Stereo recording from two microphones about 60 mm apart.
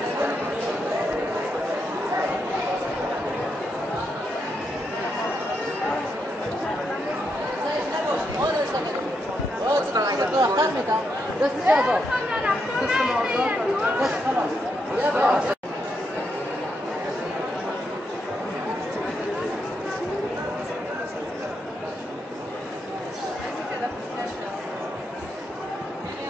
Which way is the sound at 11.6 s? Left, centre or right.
Centre.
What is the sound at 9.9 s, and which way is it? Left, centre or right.
Chatter, right.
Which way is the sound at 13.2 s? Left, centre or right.
Centre.